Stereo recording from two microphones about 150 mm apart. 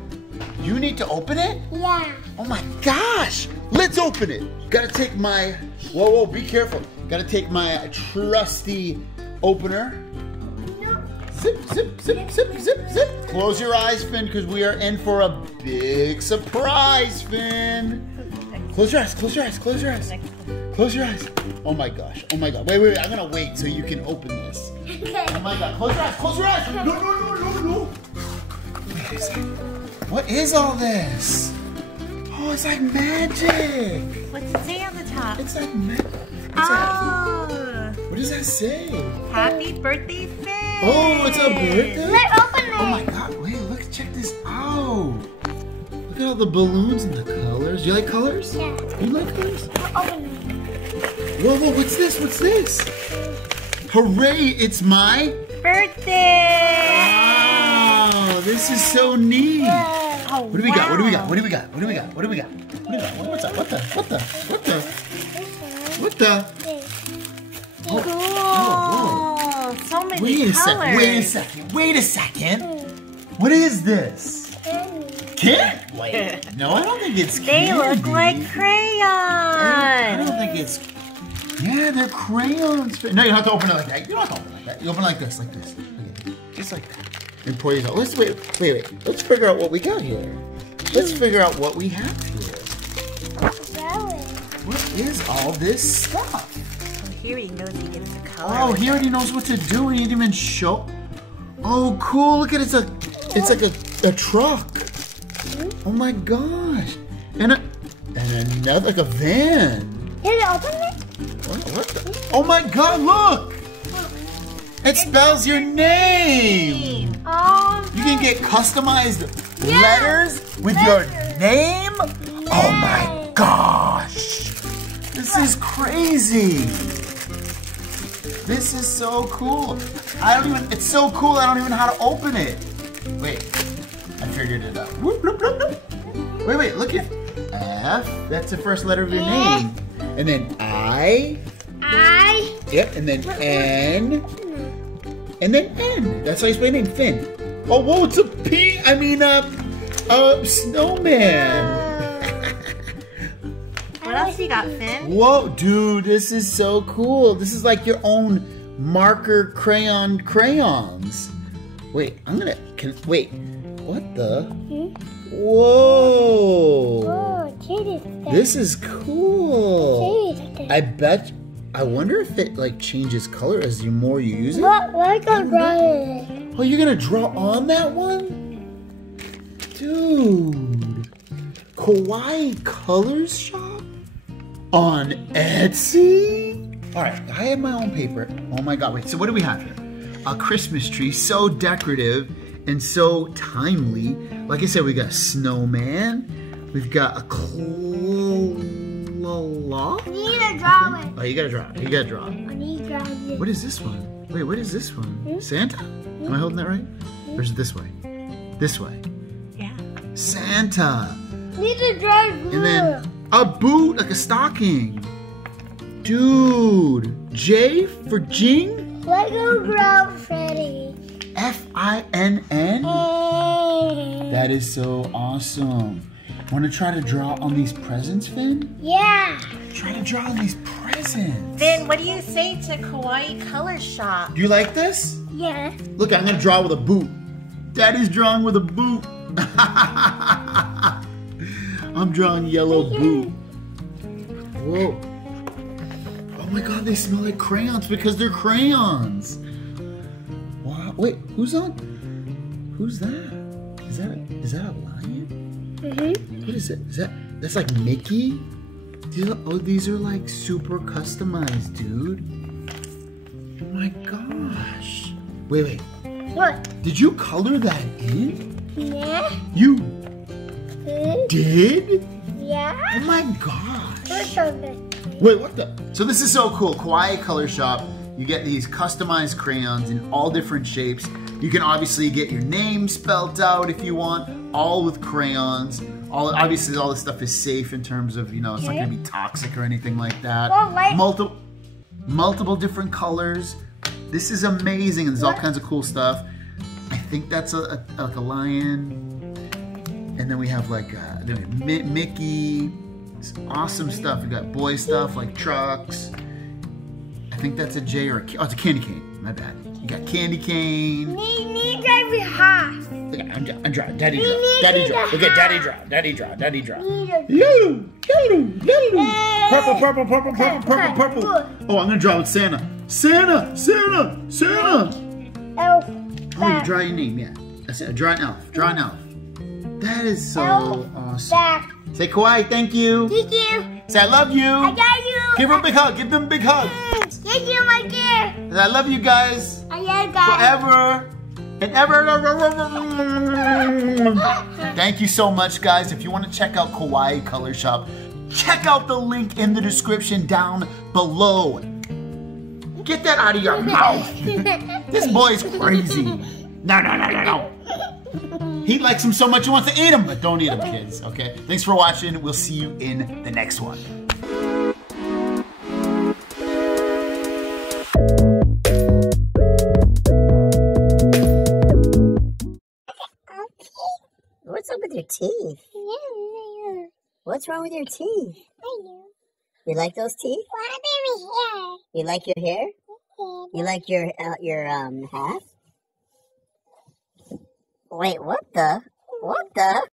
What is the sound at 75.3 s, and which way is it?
Speech, 45° right (ahead or behind).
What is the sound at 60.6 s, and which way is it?
Speech, 65° right (ahead or behind).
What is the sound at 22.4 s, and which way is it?
Speech, 70° left (ahead or behind).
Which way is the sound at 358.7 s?
50° right (ahead or behind).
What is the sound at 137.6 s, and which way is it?
Music, 30° right (ahead or behind).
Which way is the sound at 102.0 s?
10° right (ahead or behind).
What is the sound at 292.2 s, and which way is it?
Speech, 35° right (ahead or behind).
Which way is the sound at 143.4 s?
75° right (ahead or behind).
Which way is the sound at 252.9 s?
25° right (ahead or behind).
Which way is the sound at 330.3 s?
15° left (ahead or behind).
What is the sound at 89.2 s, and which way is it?
Speech, 35° right (ahead or behind).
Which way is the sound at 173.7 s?
90° right.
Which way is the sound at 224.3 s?
40° right (ahead or behind).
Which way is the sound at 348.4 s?
10° right (ahead or behind).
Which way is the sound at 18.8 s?
70° left (ahead or behind).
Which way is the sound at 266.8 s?
45° right (ahead or behind).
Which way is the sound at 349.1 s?
25° right (ahead or behind).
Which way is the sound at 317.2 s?
65° right (ahead or behind).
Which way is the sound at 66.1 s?
65° right (ahead or behind).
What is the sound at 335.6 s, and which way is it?
Speech, 50° right (ahead or behind).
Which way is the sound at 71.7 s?
35° right (ahead or behind).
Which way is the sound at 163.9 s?
90° right.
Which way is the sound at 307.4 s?
40° right (ahead or behind).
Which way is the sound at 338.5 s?
30° right (ahead or behind).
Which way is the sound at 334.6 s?
10° right (ahead or behind).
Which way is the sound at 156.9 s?
75° right (ahead or behind).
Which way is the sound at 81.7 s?
35° right (ahead or behind).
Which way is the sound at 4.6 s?
75° left (ahead or behind).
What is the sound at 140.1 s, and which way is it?
Speech, 70° right (ahead or behind).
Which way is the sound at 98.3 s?
15° right (ahead or behind).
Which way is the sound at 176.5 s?
35° right (ahead or behind).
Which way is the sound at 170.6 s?
90° right.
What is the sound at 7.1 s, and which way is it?
Speech, 55° left (ahead or behind).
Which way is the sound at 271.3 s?
60° right (ahead or behind).